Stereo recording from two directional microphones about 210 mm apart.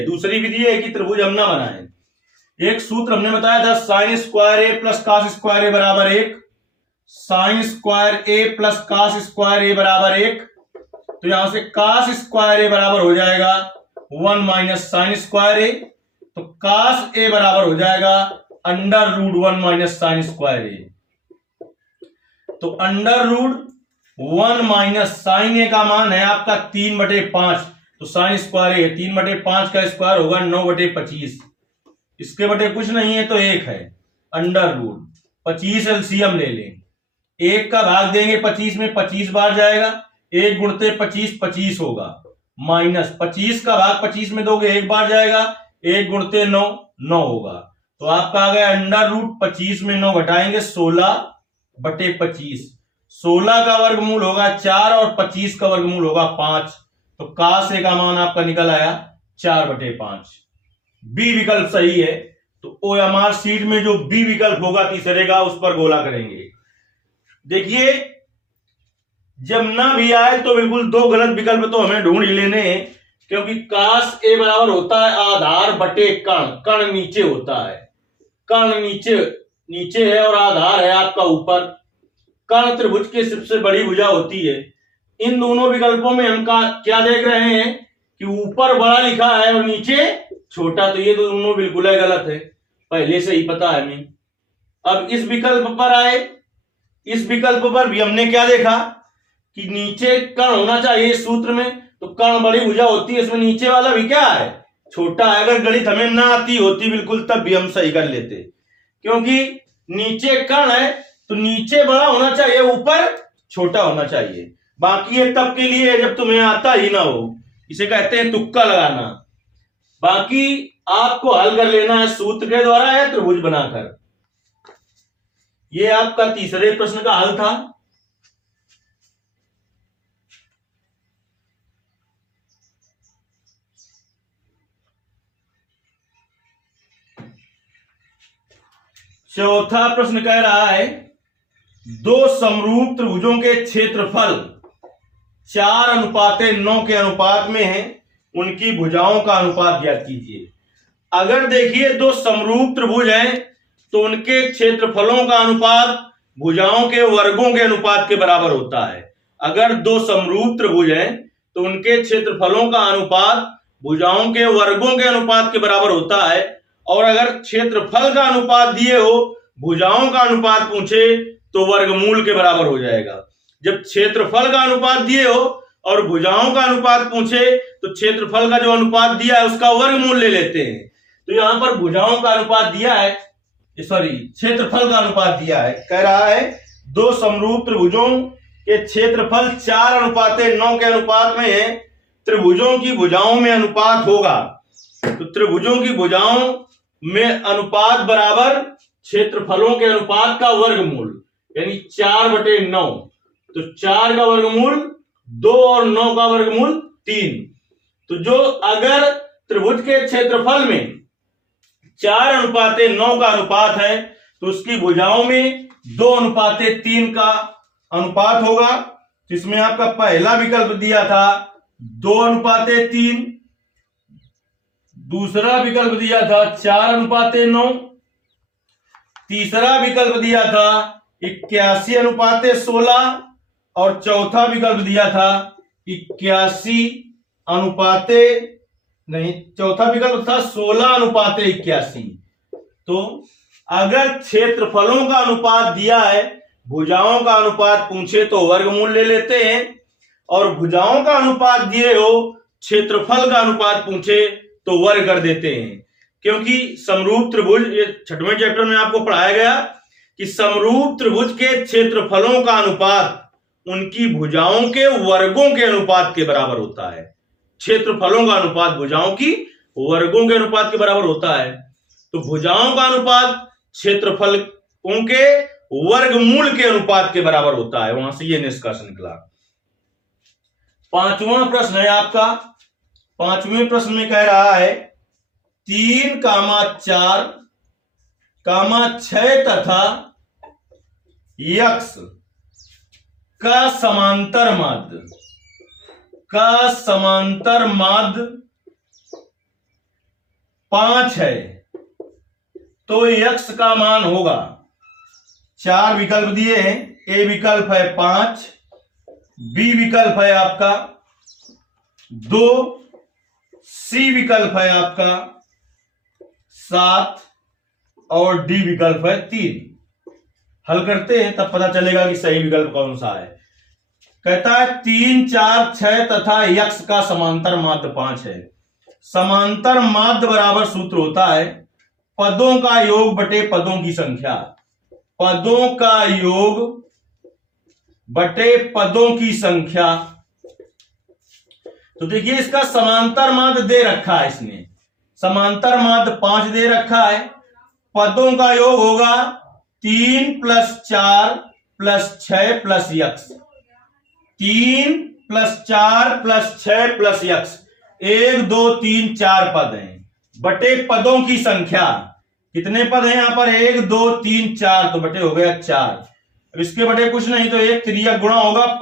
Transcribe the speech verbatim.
दूसरी विधि है कि त्रिभुज हम ना बनाए। एक सूत्र हमने बताया था, साइन स्क्वायर ए प्लस कॉस स्क्वायर ए बराबर एक, साइन स्क्वायर ए प्लस कॉस स्क्वायर ए बराबर एक। तो यहां से कॉस स्क्वायर ए बराबर हो जाएगा वन माइनस साइन स्क्वायर ए, तो कॉस ए बराबर हो जाएगा under root one minus sine square ए। तो under root one minus sign ए का मान है आपका तीन बटे पांच, तो साइन स्क्वायर ए तीन बटे पांच का स्क्वायर होगा नौ बटे पच्चीस, इसके बटे कुछ नहीं है तो एक है। अंडर रूट पच्चीस एलसीएम ले लें, एक का भाग देंगे पच्चीस में, पच्चीस बार जाएगा, एक गुणते पच्चीस पच्चीस होगा, माइनस पच्चीस का भाग पच्चीस में दोगे एक बार जाएगा, एक गुणते नौ नौ होगा। तो आपका आ गया अंडर रूट पच्चीस में नौ घटाएंगे सोलह बटे पच्चीस, सोलह का वर्गमूल होगा चार और पच्चीस का वर्गमूल होगा पांच, तो कॉस ए का मान आपका निकल आया चार बटे पांच। बी विकल्प सही है। तो ओएमआर शीट में जो बी विकल्प होगा तीसरे का उस पर गोला करेंगे। देखिए जब ना भी आए तो बिल्कुल दो गलत विकल्प तो हमें ढूंढ लेने हैं, क्योंकि कॉस ए बराबर होता है आधार बटे कण, कण नीचे होता है, कण नीचे नीचे है और आधार है आपका ऊपर। कर्ण त्रिभुज की सबसे बड़ी भुजा होती है। इन दोनों विकल्पों में हम का क्या देख रहे हैं कि ऊपर बड़ा लिखा है और नीचे छोटा, तो ये तो दोनों बिल्कुल है गलत है, पहले से ही पता है हमें। अब इस विकल्प पर आए, इस विकल्प पर भी हमने क्या देखा कि नीचे कर्ण होना चाहिए सूत्र में, तो कर्ण बड़ी भुजा होती है, इसमें नीचे वाला भी क्या है छोटा है। अगर गणित हमें ना आती होती बिल्कुल तब भी हम सही कर लेते, क्योंकि नीचे कर्ण है तो नीचे बड़ा होना चाहिए, ऊपर छोटा होना चाहिए। बाकी ये तब के लिए जब तुम्हें आता ही ना हो, इसे कहते हैं तुक्का लगाना। बाकी आपको हल कर लेना है सूत्र के द्वारा या त्रिभुज बनाकर। ये आपका तीसरे प्रश्न का हल था। चौथा प्रश्न कह रहा है दो समरूप त्रिभुजों के क्षेत्रफल चार अनुपाते नौ के अनुपात में है, उनकी भुजाओं का अनुपात ज्ञात कीजिए। अगर देखिए दो समरूप त्रिभुज हैं तो उनके क्षेत्रफलों का अनुपात भुजाओं के वर्गों के अनुपात के बराबर होता है। अगर दो समरूप त्रिभुज हैं तो उनके क्षेत्रफलों का अनुपात भुजाओं के वर्गों के अनुपात के बराबर होता है। और अगर क्षेत्रफल का अनुपात दिए हो, भुजाओं का अनुपात पूछे तो वर्गमूल के बराबर हो जाएगा। जब क्षेत्रफल का अनुपात दिए हो और भुजाओं का अनुपात पूछे तो क्षेत्रफल का जो अनुपात दिया है उसका वर्गमूल ले लेते हैं। तो यहां पर भुजाओं का अनुपात दिया है, सॉरी क्षेत्रफल का अनुपात दिया है। कह रहा है दो समरूप त्रिभुजों के क्षेत्रफल चार अनुपाते नौ के अनुपात में है, त्रिभुजों की भुजाओं में अनुपात होगा। तो त्रिभुजों की भुजाओं में अनुपात बराबर क्षेत्रफलों के अनुपात का वर्गमूल, यानी चार बटे नौ। तो चार का वर्गमूल दो और नौ का वर्गमूल तीन। तो जो अगर त्रिभुज के क्षेत्रफल में चार अनुपाते नौ का अनुपात है तो उसकी भुजाओं में दो अनुपाते तीन का अनुपात होगा। जिसमें आपका पहला विकल्प दिया था दो अनुपाते तीन, दूसरा विकल्प दिया था चार अनुपाते नौ, तीसरा विकल्प दिया था इक्यासी अनुपाते सोलह और चौथा विकल्प दिया था इक्यासी अनुपाते नहीं चौथा विकल्प था सोलह अनुपाते इक्यासी। तो अगर क्षेत्रफलों का अनुपात दिया है, भुजाओं का अनुपात पूछे तो वर्गमूल ले लेते हैं, और भुजाओं का अनुपात दिए हो क्षेत्रफल का अनुपात पूछे तो वर्ग कर देते हैं। क्योंकि समरूप त्रिभुज, ये छठवें चैप्टर में आपको पढ़ाया गया कि समरूप त्रिभुज के क्षेत्रफलों का अनुपात उनकी भुजाओं के वर्गों के अनुपात के बराबर होता है। क्षेत्रफलों का अनुपात भुजाओं की वर्गों के अनुपात के बराबर होता है। तो भुजाओं का अनुपात क्षेत्रफलों के वर्गमूल के अनुपात के बराबर होता है। वहां से यह निष्कर्ष निकला। पांचवा प्रश्न है आपका। पांचवें प्रश्न में कह रहा है तीन कामा चार कामा छह तथा यक्स का समांतर माध्य का समांतर माध्य पांच है तो यक्स का मान होगा। चार विकल्प दिए हैं। ए विकल्प है पांच, बी विकल्प है आपका दो, सी विकल्प है आपका सात और डी विकल्प है तीन। हल करते हैं तब पता चलेगा कि सही विकल्प कौन सा है। कहता है तीन चार छह तथा यक्स का समांतर माध्य पांच है। समांतर माध्य बराबर सूत्र होता है पदों का योग बटे पदों की संख्या। पदों का योग बटे पदों की संख्या। तो देखिए इसका समांतर माध्य दे रखा है, इसने समांतर माध्य पांच दे रखा है। पदों का योग होगा तीन प्लस चार प्लस छह प्लस यक्स। तीन प्लस चार प्लस छह प्लस यक्स, एक दो तीन चार पद हैं बटे पदों की संख्या। कितने पद हैं यहां पर? एक दो तीन चार, तो बटे हो गया चार। अब इसके बटे कुछ नहीं तो एक त्रियक गुणा होगा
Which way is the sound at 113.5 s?
15° right (ahead or behind).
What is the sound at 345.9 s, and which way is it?
A man's voice, 15° right (ahead or behind).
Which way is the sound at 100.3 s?
Centre (ahead or behind).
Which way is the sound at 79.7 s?
Centre (ahead or behind).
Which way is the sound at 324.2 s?
15° right (ahead or behind).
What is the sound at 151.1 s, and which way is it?
A man's voice, 5° right (ahead or behind).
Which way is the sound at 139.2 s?
15° right (ahead or behind).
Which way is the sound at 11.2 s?
15° right (ahead or behind).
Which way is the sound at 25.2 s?
15° right (ahead or behind).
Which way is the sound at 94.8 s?
Centre (ahead or behind).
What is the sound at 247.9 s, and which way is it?
A man's voice, 25° right (ahead or behind).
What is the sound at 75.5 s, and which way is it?
A man's voice, centre (ahead or behind).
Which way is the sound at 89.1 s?
Centre (ahead or behind).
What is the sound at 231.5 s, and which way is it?
A man's voice, 10° right (ahead or behind).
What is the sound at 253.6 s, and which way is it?
A man's voice, centre (ahead or behind).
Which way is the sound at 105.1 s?
Centre (ahead or behind).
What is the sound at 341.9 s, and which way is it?
Speech, 10° right (ahead or behind).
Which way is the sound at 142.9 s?
15° right (ahead or behind).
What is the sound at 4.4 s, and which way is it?
Speech, 15° right (ahead or behind).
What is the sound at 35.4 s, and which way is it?
Speech, 10° right (ahead or behind).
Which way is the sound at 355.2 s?
20° right (ahead or behind).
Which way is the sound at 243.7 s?
10° right (ahead or behind).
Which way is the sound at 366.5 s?
15° right (ahead or behind).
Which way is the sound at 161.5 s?
Centre (ahead or behind).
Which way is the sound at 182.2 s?
10° right (ahead or behind).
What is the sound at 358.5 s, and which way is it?
A man's voice, 15° right (ahead or behind).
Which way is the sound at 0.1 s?
Centre (ahead or behind).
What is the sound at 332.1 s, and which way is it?
Speech, 15° right (ahead or behind).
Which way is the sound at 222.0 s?
15° right (ahead or behind).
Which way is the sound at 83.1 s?
Centre (ahead or behind).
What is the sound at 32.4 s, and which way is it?
Speech, 10° right (ahead or behind).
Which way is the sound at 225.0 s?
10° right (ahead or behind).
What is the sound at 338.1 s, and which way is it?
Speech, 10° right (ahead or behind).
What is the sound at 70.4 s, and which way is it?
A man's voice, centre (ahead or behind).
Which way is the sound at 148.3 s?
10° right (ahead or behind).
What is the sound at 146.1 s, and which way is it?
A man's voice, 15° right (ahead or behind).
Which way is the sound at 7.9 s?
15° right (ahead or behind).